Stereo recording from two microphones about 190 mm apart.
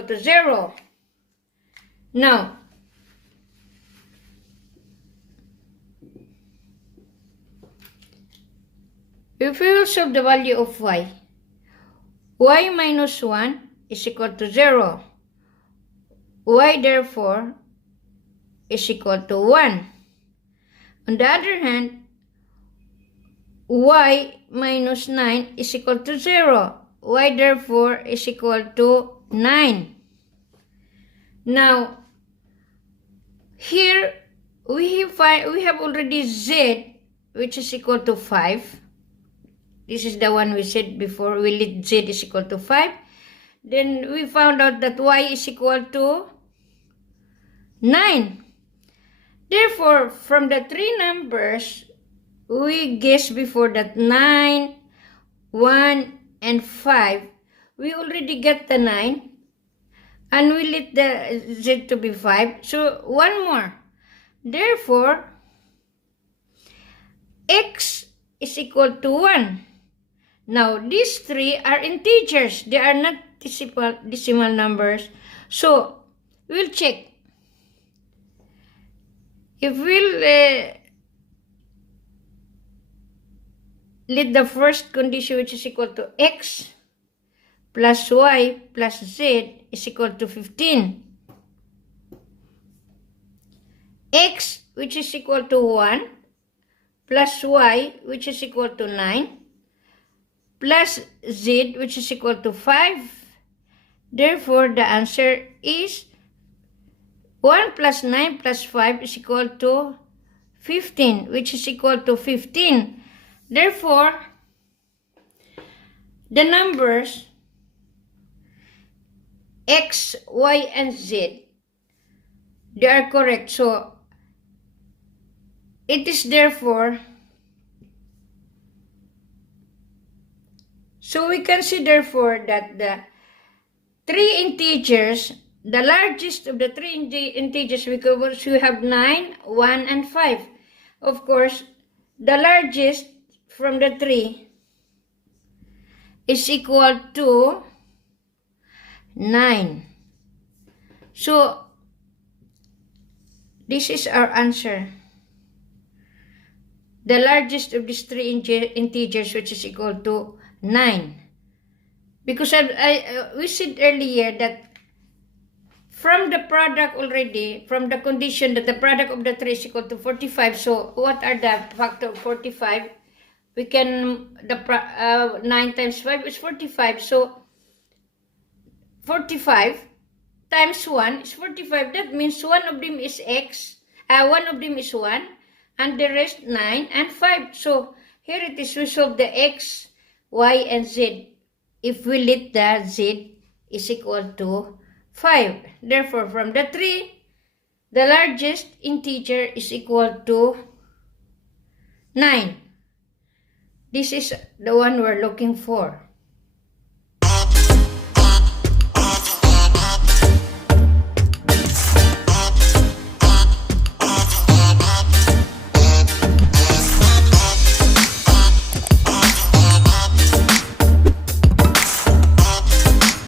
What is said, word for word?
to zero. Now, if we will solve the value of y, y minus one is equal to zero. Y therefore is equal to one. On the other hand, y minus nine is equal to zero. Y therefore is equal to nine. Now, here we have, we have already z, which is equal to five. This is the one we said before, we let z is equal to five. Then we found out that y is equal to nine. Therefore, from the three numbers, we guessed before that nine, one, and five, we already get the nine. And we let the z to be five. So, one more. Therefore, x is equal to one. Now, these three are integers. They are not decimal, decimal numbers. So, we'll check. If we'll uh, let the first condition, which is equal to x plus y plus z is equal to fifteen. X, which is equal to one, plus y, which is equal to nine, plus z, which is equal to five. Therefore, the answer is one plus nine plus five is equal to fifteen, which is equal to fifteen. Therefore, the numbers x, y, and z, they are correct. So, it is therefore, so we can see therefore that the three integers, the largest of the three integers, because we have nine, one, and five. Of course, the largest from the three is equal to nine. So, this is our answer. The largest of these three integers, which is equal to nine. Because I, I, uh, we said earlier that from the product already, from the condition that the product of the three is equal to forty-five, so what are the factor of forty-five? We can, the uh, nine times five is forty-five, so forty-five times one is forty-five. That means one of them is x, uh, one of them is one, and the rest nine and five. So here it is, we solve the x, y, and z if we let the z is equal to five. Therefore, from the three, the largest integer is equal to nine. This is the one we're looking for.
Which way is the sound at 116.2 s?
35° left (ahead or behind).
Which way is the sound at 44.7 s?
50° left (ahead or behind).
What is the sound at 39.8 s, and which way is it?
A woman's voice, 45° left (ahead or behind).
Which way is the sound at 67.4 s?
45° left (ahead or behind).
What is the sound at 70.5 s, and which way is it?
A woman's voice, 50° left (ahead or behind).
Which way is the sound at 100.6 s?
45° left (ahead or behind).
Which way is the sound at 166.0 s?
45° left (ahead or behind).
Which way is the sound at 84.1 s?
50° left (ahead or behind).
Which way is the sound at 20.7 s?
55° left (ahead or behind).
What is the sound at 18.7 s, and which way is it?
Speech, 55° left (ahead or behind).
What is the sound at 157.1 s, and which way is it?
A woman's voice, 45° left (ahead or behind).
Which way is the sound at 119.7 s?
45° left (ahead or behind).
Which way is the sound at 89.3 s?
45° left (ahead or behind).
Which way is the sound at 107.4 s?
45° left (ahead or behind).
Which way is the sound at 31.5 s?
45° left (ahead or behind).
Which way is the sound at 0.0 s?
50° left (ahead or behind).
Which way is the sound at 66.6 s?
45° left (ahead or behind).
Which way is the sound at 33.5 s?
50° left (ahead or behind).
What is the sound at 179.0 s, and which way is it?
A woman's voice, 45° left (ahead or behind).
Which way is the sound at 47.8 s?
50° left (ahead or behind).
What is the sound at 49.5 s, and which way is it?
A woman's voice, 45° left (ahead or behind).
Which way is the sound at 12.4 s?
55° left (ahead or behind).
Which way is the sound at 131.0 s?
50° left (ahead or behind).